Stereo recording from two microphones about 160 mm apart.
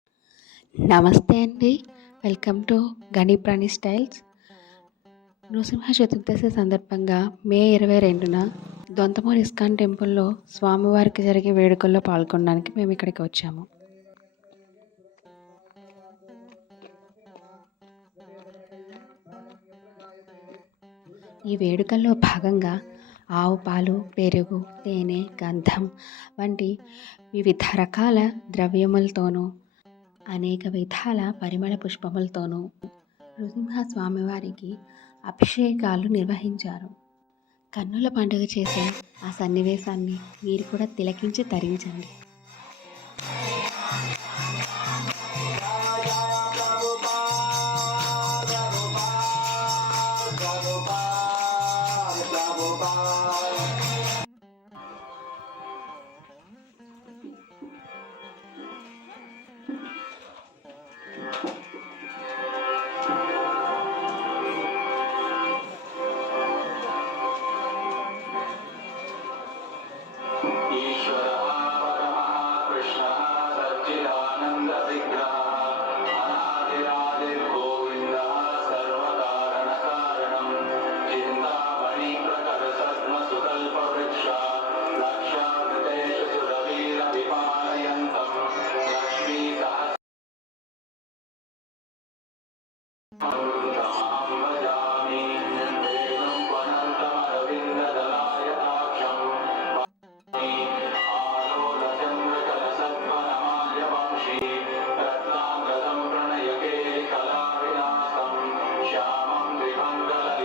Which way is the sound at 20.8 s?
Centre (ahead or behind).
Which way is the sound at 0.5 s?
90° left.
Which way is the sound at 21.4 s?
55° left (ahead or behind).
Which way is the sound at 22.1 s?
65° left (ahead or behind).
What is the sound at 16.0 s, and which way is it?
Music, centre (ahead or behind).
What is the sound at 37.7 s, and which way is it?
Speech, 55° left (ahead or behind).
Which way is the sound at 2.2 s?
70° left (ahead or behind).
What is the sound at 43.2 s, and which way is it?
Music, 50° right (ahead or behind).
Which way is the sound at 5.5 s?
65° left (ahead or behind).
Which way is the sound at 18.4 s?
Centre (ahead or behind).